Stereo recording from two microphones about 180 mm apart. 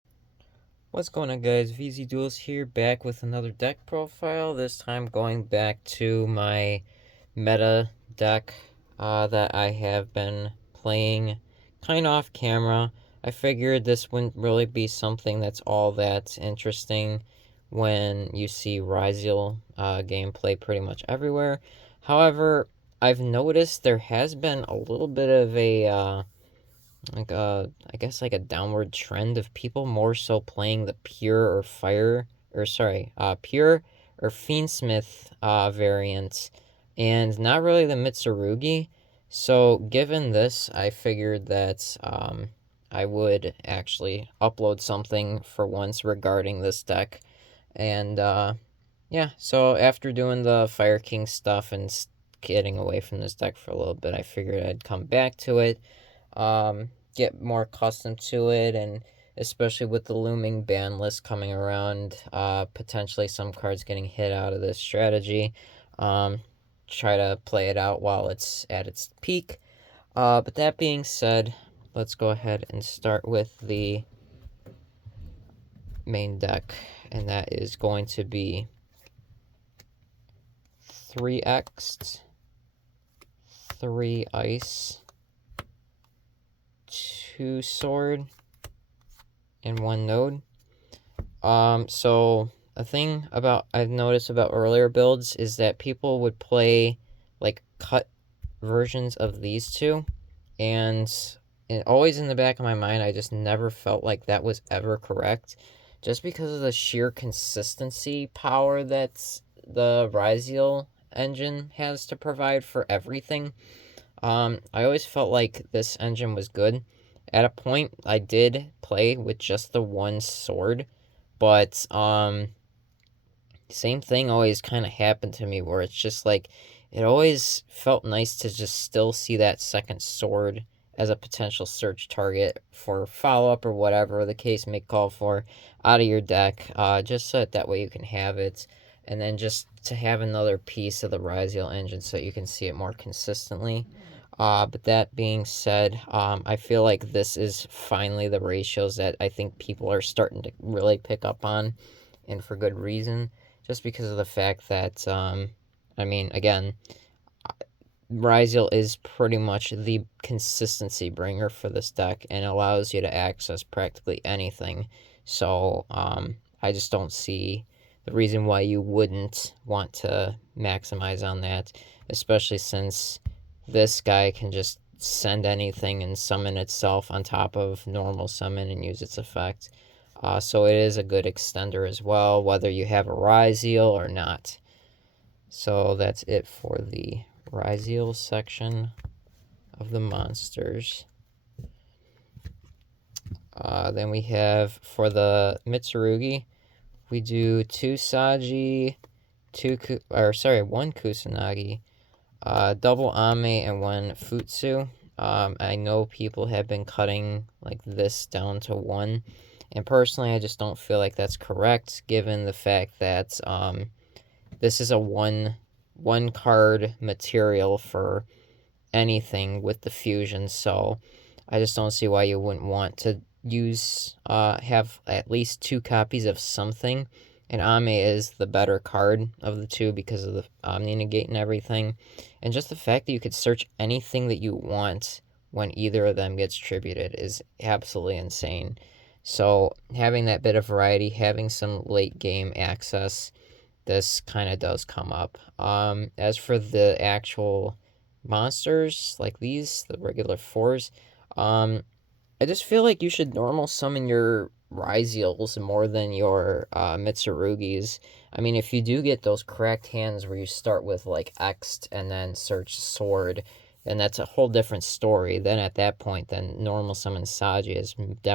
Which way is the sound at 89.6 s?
40° right (ahead or behind).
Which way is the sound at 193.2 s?
50° right (ahead or behind).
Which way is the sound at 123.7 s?
40° right (ahead or behind).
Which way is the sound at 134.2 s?
30° right (ahead or behind).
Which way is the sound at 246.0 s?
45° right (ahead or behind).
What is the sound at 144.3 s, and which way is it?
Speech, 30° right (ahead or behind).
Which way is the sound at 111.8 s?
30° right (ahead or behind).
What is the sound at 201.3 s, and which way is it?
Speech, 40° right (ahead or behind).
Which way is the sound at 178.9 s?
40° right (ahead or behind).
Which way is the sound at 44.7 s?
30° right (ahead or behind).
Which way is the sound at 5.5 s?
30° right (ahead or behind).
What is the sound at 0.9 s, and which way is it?
Speech, 25° right (ahead or behind).